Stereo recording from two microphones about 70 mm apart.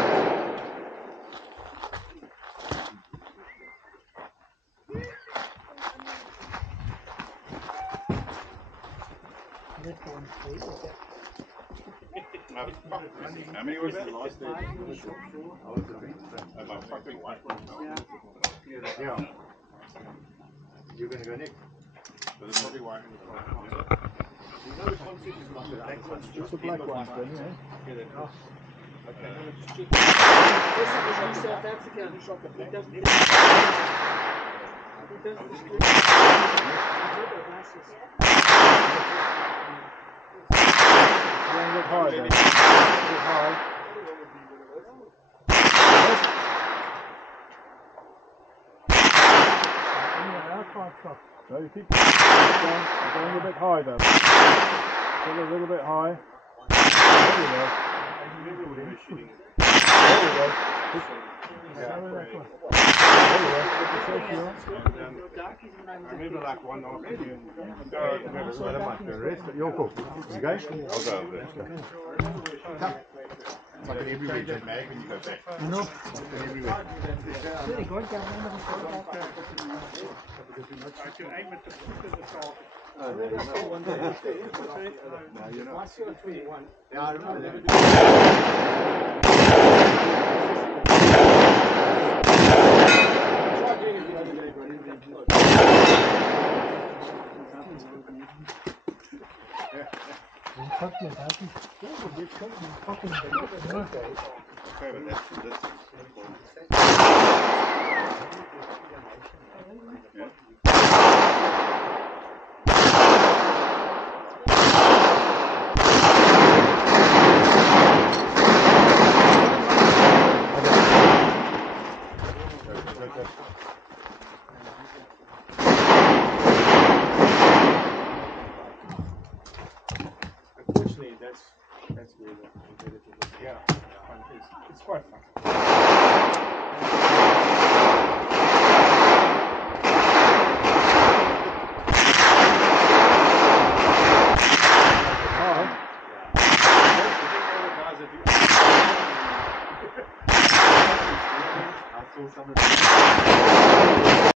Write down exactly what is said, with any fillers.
How many was it? About fucking one. Yeah. You're going to go next. But there's probably one. You know the concept is like the black ones. Just the black ones, then, yeah? Okay, now just check. This is South Africa. He doesn't. He doesn't. Look hard, then. Look hard. Yeah, I can't stop. So you keep going, going a little bit high, though. Go a little bit high. There we go. There we go. Yeah. There we go. I remember like one afternoon. Go, remember, let him like the rest. You're cool. You guys? I'll go over there. Come. It's like an every weekend mag when you go back. No. It's like an every weekend. Really good, down there. I can aim at the foot of the salt. Oh, there you go. No, you're not. twenty-one. Yeah, I remember that. Fucking happy. Yeah, but you're fucking okay, but that's that's yeah. That's that's where the yeah, it's, it's quite fun. I saw some of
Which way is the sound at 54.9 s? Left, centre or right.
Right.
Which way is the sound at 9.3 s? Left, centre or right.
Right.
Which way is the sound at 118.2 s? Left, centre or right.
Right.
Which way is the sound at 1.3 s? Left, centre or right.
Right.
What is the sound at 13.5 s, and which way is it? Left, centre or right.
A man's voice, centre.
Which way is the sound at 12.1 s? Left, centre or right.
Centre.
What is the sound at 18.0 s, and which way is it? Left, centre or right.
Speech, right.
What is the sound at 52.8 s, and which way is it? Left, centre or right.
Speech, right.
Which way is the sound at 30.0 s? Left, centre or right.
Centre.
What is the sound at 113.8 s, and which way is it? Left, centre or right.
Firecracker, right.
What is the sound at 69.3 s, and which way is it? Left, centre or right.
A man's voice, right.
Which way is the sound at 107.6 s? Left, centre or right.
Right.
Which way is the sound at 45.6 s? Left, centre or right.
Centre.